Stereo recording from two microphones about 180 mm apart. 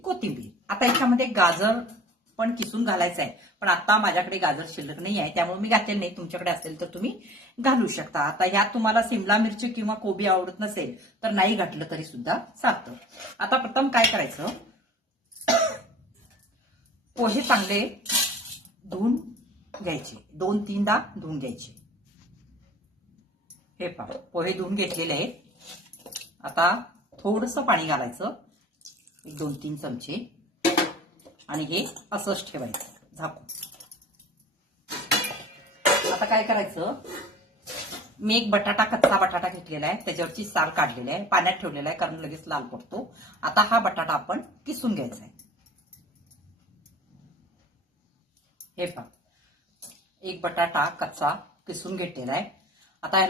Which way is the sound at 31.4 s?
25° right (ahead or behind).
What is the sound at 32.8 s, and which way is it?
Cutlery, 20° right (ahead or behind).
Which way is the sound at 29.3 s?
15° right (ahead or behind).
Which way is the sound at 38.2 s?
20° right (ahead or behind).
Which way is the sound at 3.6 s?
20° right (ahead or behind).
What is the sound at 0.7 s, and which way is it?
A woman's voice, 15° right (ahead or behind).